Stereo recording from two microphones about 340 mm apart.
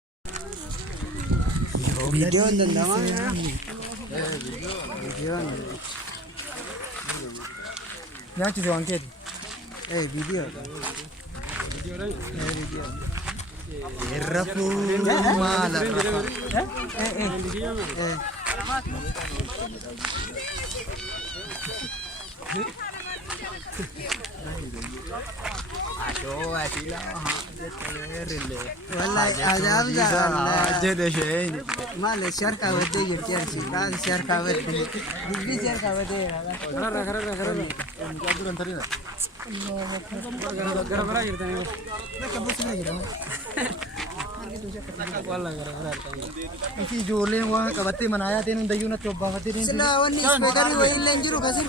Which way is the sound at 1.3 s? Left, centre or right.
Right.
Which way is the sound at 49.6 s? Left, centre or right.
Centre.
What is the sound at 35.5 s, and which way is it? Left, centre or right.
A man's voice, centre.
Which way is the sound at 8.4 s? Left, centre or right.
Centre.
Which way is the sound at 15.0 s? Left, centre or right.
Centre.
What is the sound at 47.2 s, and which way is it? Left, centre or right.
Speech, centre.